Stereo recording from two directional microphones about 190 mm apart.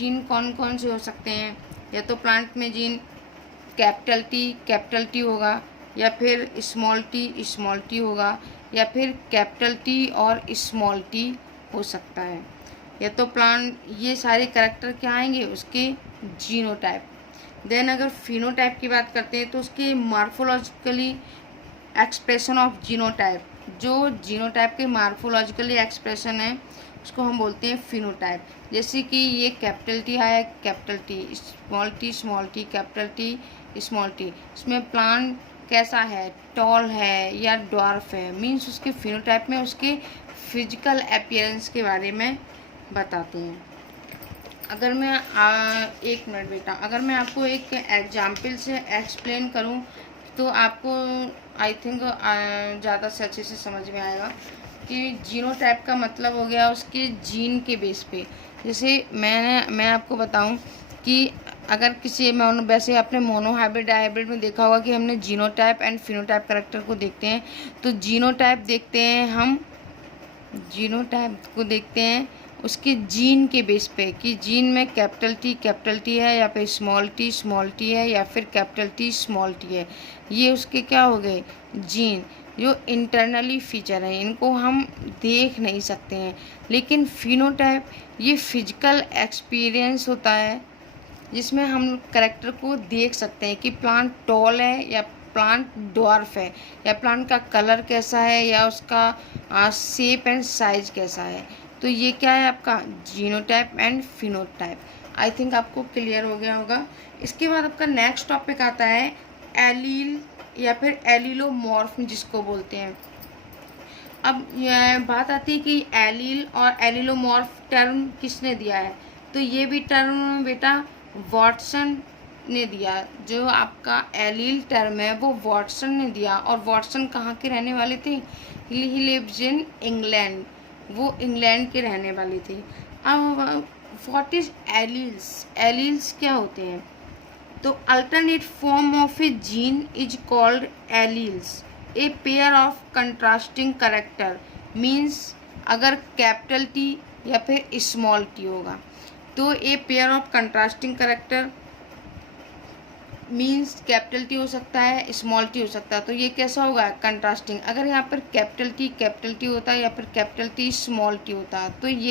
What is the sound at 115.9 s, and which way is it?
A woman's voice, 60° left (ahead or behind).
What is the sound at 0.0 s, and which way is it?
Speech, 55° left (ahead or behind).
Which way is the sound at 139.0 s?
55° left (ahead or behind).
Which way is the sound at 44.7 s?
55° left (ahead or behind).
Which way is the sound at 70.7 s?
55° left (ahead or behind).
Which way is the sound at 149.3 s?
55° left (ahead or behind).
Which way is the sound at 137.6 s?
55° left (ahead or behind).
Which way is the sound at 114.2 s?
60° left (ahead or behind).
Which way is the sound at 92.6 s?
55° left (ahead or behind).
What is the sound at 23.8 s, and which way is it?
A woman's voice, 55° left (ahead or behind).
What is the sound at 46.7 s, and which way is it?
A woman's voice, 55° left (ahead or behind).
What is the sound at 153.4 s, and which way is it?
A woman's voice, 55° left (ahead or behind).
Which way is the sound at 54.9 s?
55° left (ahead or behind).